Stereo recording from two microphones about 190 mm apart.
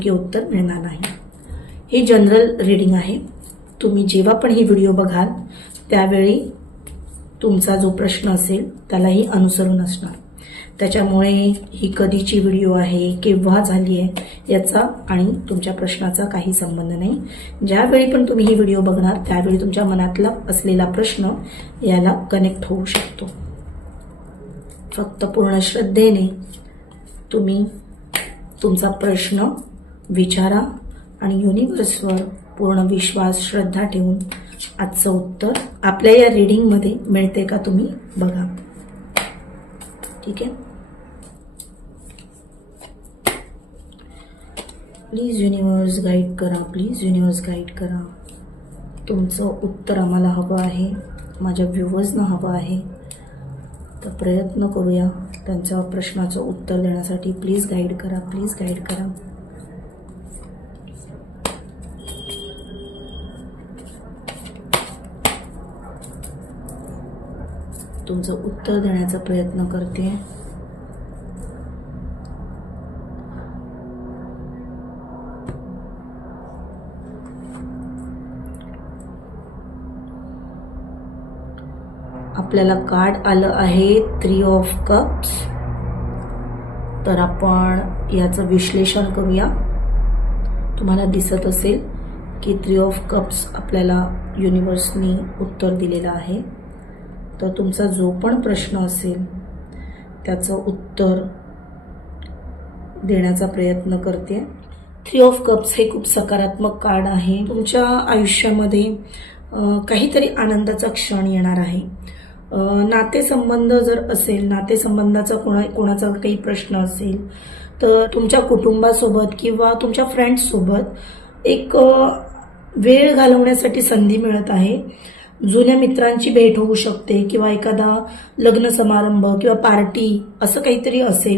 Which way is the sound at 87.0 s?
55° left (ahead or behind).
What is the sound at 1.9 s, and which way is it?
A woman's voice, 60° left (ahead or behind).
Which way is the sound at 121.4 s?
45° left (ahead or behind).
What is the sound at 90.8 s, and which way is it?
A woman's voice, 55° left (ahead or behind).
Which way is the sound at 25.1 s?
60° left (ahead or behind).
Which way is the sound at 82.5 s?
60° left (ahead or behind).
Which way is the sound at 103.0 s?
60° left (ahead or behind).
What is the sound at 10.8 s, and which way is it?
A woman's voice, 55° left (ahead or behind).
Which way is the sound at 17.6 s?
55° left (ahead or behind).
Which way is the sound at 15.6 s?
60° left (ahead or behind).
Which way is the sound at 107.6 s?
60° left (ahead or behind).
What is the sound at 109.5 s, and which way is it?
A woman's voice, 60° left (ahead or behind).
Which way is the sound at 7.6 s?
55° left (ahead or behind).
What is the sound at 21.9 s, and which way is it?
Speech, 55° left (ahead or behind).